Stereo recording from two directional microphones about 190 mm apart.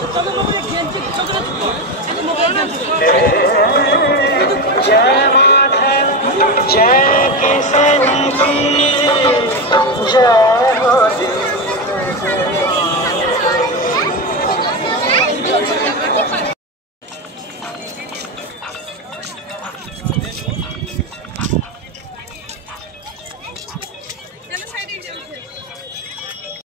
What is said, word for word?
जय माधव जय किशन की जय हो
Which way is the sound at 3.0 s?
55° left (ahead or behind).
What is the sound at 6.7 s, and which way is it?
Music, 50° left (ahead or behind).